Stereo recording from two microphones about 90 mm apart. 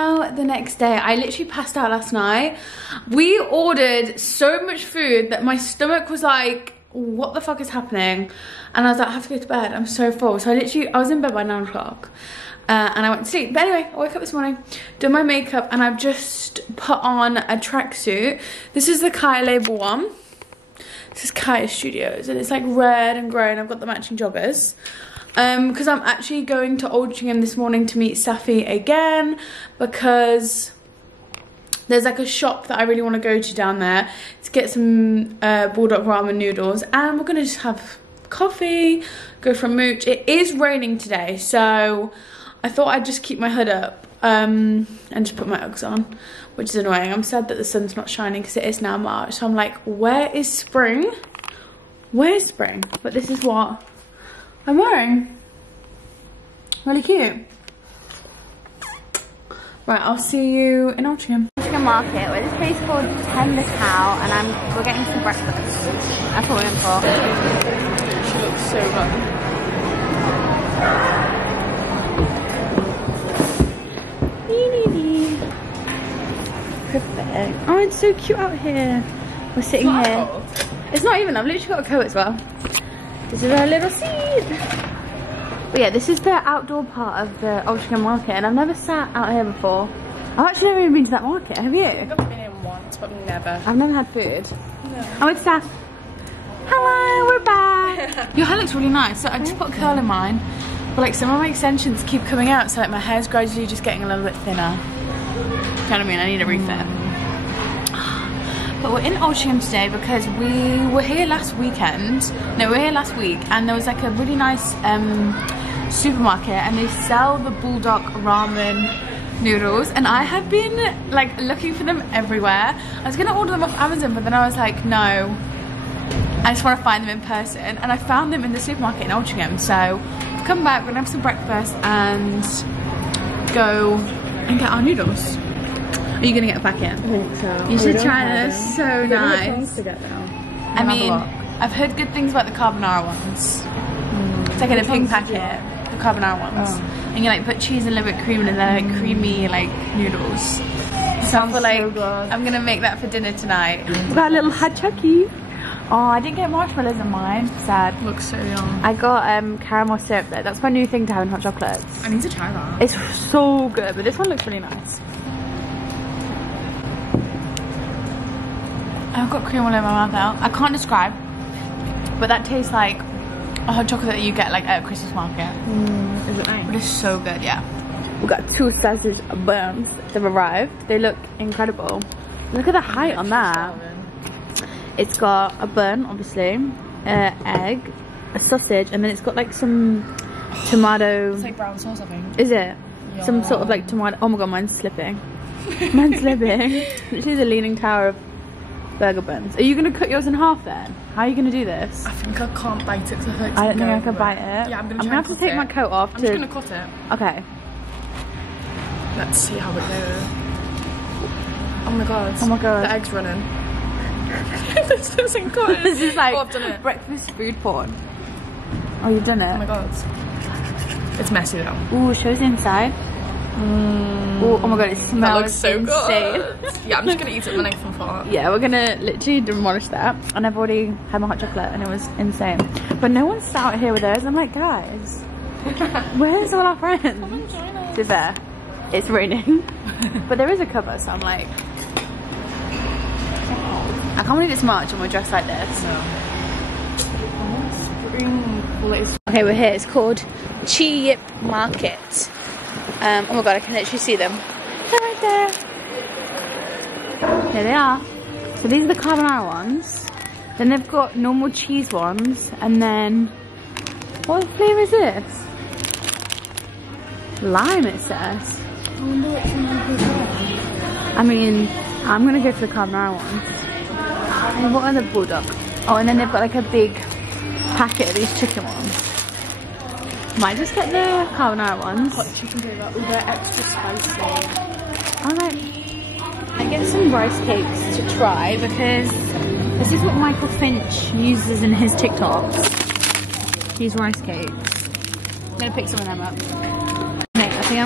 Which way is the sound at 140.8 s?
15° left (ahead or behind).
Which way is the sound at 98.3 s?
15° left (ahead or behind).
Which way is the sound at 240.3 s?
20° left (ahead or behind).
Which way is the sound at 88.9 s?
15° right (ahead or behind).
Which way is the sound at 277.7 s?
15° right (ahead or behind).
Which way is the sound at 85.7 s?
10° left (ahead or behind).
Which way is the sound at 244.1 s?
25° left (ahead or behind).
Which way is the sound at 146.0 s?
20° left (ahead or behind).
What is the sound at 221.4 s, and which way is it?
A woman's voice, 20° left (ahead or behind).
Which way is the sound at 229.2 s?
20° left (ahead or behind).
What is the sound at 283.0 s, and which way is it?
Speech, 20° left (ahead or behind).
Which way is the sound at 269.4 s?
20° left (ahead or behind).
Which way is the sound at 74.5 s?
15° right (ahead or behind).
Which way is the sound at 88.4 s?
5° left (ahead or behind).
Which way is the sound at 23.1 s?
20° left (ahead or behind).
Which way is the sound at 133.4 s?
15° left (ahead or behind).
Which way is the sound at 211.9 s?
15° left (ahead or behind).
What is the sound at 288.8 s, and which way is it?
Music, 20° left (ahead or behind).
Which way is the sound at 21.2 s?
Centre (ahead or behind).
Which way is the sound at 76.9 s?
20° left (ahead or behind).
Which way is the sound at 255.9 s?
20° left (ahead or behind).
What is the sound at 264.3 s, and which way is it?
A woman's voice, 20° left (ahead or behind).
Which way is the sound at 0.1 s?
10° left (ahead or behind).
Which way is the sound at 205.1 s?
20° right (ahead or behind).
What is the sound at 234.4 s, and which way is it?
Speech, 35° left (ahead or behind).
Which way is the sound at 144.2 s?
15° left (ahead or behind).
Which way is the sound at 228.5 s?
20° left (ahead or behind).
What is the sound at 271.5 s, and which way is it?
A woman's voice, 20° left (ahead or behind).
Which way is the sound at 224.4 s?
20° left (ahead or behind).